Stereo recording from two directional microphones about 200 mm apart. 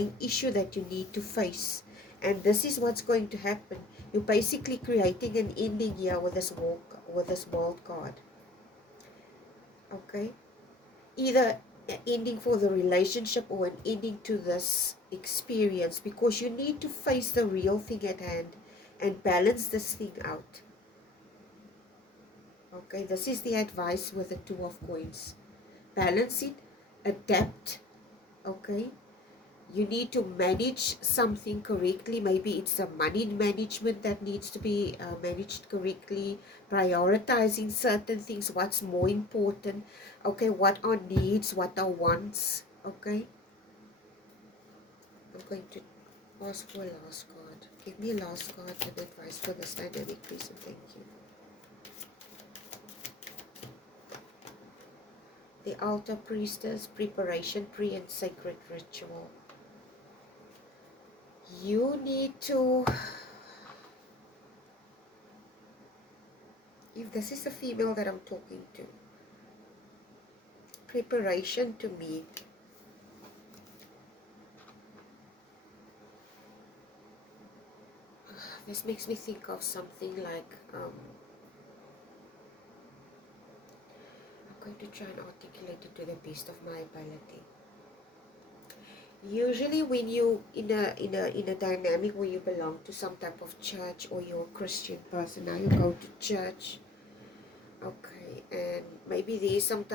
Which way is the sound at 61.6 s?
50° left (ahead or behind).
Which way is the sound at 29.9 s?
55° left (ahead or behind).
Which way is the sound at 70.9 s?
50° left (ahead or behind).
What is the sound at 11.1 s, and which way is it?
A woman's voice, 50° left (ahead or behind).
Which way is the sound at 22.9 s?
50° left (ahead or behind).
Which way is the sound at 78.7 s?
50° left (ahead or behind).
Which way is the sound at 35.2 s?
55° left (ahead or behind).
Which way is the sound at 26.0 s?
55° left (ahead or behind).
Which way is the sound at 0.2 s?
50° left (ahead or behind).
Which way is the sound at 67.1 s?
50° left (ahead or behind).